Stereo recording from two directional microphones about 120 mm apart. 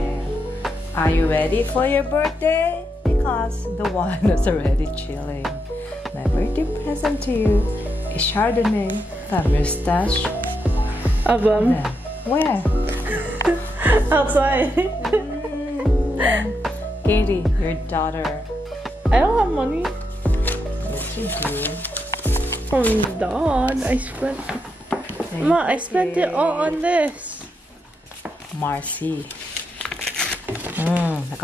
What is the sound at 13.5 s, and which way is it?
Music, 15° right (ahead or behind).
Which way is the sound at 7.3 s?
15° left (ahead or behind).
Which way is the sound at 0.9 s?
20° left (ahead or behind).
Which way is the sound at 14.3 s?
15° right (ahead or behind).